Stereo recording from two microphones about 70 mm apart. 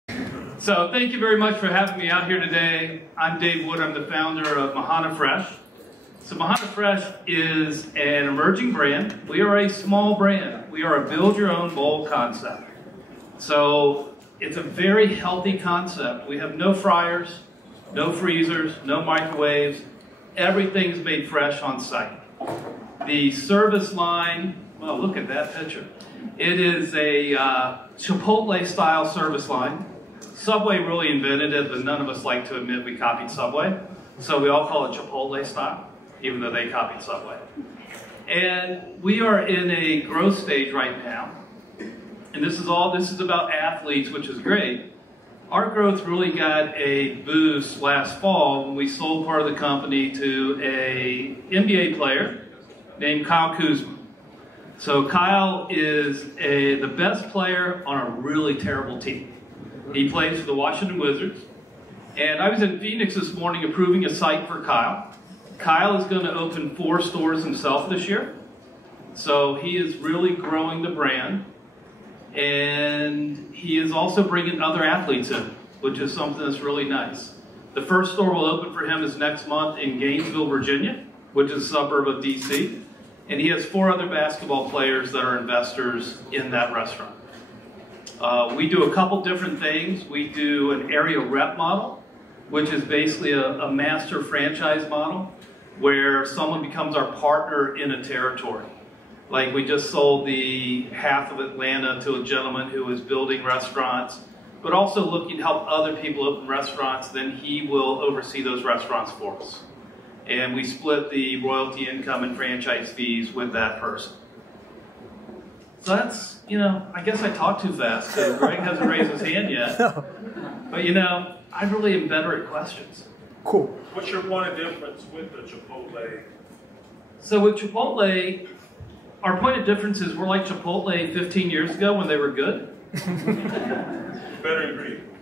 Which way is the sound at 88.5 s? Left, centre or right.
Left.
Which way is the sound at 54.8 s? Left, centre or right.
Centre.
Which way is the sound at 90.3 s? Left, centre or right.
Centre.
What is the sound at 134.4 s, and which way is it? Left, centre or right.
Speech, centre.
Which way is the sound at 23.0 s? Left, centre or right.
Centre.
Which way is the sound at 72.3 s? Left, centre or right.
Left.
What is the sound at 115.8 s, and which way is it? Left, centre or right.
Speech, centre.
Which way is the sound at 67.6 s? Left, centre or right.
Centre.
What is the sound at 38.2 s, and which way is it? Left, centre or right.
Speech, left.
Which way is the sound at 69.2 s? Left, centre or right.
Left.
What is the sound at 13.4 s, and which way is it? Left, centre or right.
A man's voice, centre.